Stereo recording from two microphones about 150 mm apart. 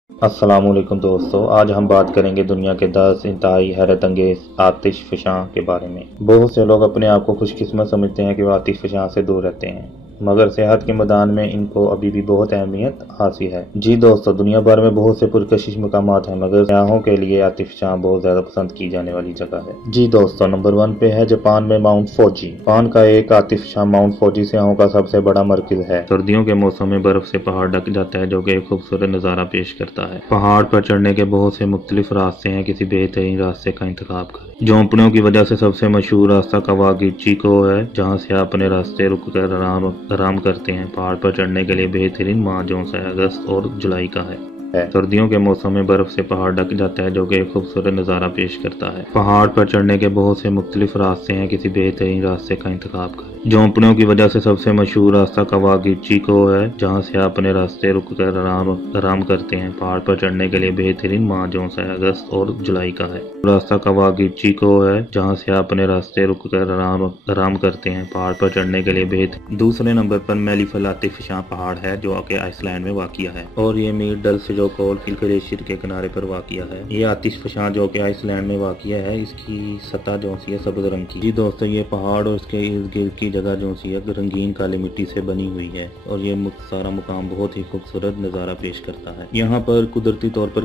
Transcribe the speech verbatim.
अस्सलामुअलैकुम दोस्तों, आज हम बात करेंगे दुनिया के दस इंतहाई हैरत अंगेज आतिश फ़शां के बारे में। बहुत से लोग अपने आप को खुशकिस्मत समझते हैं कि वो आतिश फ़शां से दूर रहते हैं, मगर सेहत के मैदान में इनको अभी भी बहुत अहमियत हासिल है। जी दोस्तों, दुनिया भर में बहुत से पुरकशिश मकामात हैं, मगर सयाहों के लिए आतिश फ़शां बहुत ज्यादा पसंद की जाने वाली जगह है। जी दोस्तों, नंबर वन पे है जापान में माउंट फूजी। जापान का एक आतिश फ़शां माउंट फूजी सयाहों का सबसे बड़ा मरकज है। सर्दियों के मौसम में बर्फ से पहाड़ ढक जाता है, जो कि एक खूबसूरत नजारा पेश करता है। पहाड़ पर चढ़ने के बहुत से मुख्तलिफ रास्ते हैं, किसी बेहतरीन रास्ते का इंतखाब करें। झोंपड़ियों की वजह से सबसे मशहूर रास्ता कावागुची को है, जहाँ से आप अपने रास्ते रुक कर आराम आराम करते हैं। पहाड़ पर चढ़ने के लिए बेहतरीन माह जो है अगस्त और जुलाई का है। सर्दियों के मौसम में बर्फ से पहाड़ ढक जाता है, जो कि एक खूबसूरत नजारा पेश करता है। पहाड़ पर चढ़ने के बहुत से मुख्तलिफ रास्ते हैं, किसी बेहतरीन रास्ते का इंतखाब करें। झोंपड़ियों की वजह से सबसे मशहूर रास्ता कावागुची को है, जहाँ से आप अपने रास्ते रुक कर आराम आराम करते हैं। पहाड़ पर चढ़ने के लिए बेहतरीन माह जो है अगस्त और जुलाई का है। रास्ता कावागुची को है, जहाँ से आप अपने रास्ते रुक कर आराम आराम करते हैं। पहाड़ पर चढ़ने के लिए बेहतर। दूसरे नंबर पर मेलिफल आतिश फ़शां पहाड़ है, जो कि आइसलैंड में वाक़िया है और ये मीर डल से जो कोलफिल ग्लेशियर के किनारे पर वाक़िया है। ये आतिश फ़शां जो कि आइसलैंड में वाक़िया है, इसकी सतह जो सी है सब्ज़ रंग की। जी दोस्तों, ये पहाड़ और इसके इर्द गिर्द की जगह जो सी है रंगीन काली मिट्टी से बनी हुई है और ये सारा मुकाम बहुत ही खूबसूरत नज़ारा पेश करता है। यहाँ पर कुदरती तौर पर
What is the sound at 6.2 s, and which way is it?
Speech, 20° left (ahead or behind).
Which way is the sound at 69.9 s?
10° left (ahead or behind).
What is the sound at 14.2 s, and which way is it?
Speech, 15° left (ahead or behind).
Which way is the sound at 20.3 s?
15° left (ahead or behind).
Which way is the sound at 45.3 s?
15° left (ahead or behind).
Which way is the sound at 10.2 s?
15° left (ahead or behind).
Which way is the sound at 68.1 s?
20° left (ahead or behind).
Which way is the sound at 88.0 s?
25° left (ahead or behind).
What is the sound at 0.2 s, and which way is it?
Speech, 15° left (ahead or behind).